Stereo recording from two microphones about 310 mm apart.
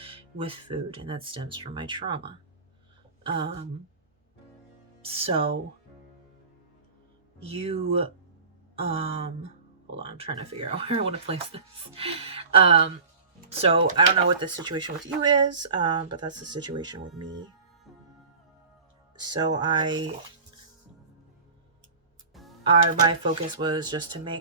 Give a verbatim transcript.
with food, and that stems from my trauma. Um, so you, um, hold on, I'm trying to figure out where I want to place this. Um, so I don't know what the situation with you is, um, but that's the situation with me. So I, I, my focus was just to make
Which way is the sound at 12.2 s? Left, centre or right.
Centre.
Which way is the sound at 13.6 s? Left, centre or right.
Centre.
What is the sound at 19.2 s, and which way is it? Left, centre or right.
Speech, centre.